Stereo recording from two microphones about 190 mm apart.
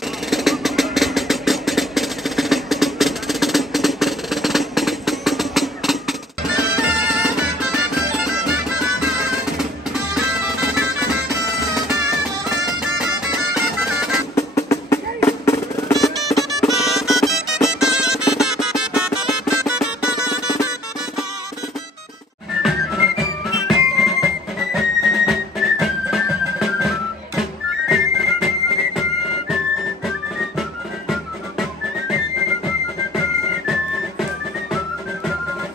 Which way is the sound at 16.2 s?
Centre (ahead or behind).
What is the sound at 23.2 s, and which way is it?
Music, centre (ahead or behind).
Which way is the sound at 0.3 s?
Centre (ahead or behind).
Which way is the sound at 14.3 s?
15° left (ahead or behind).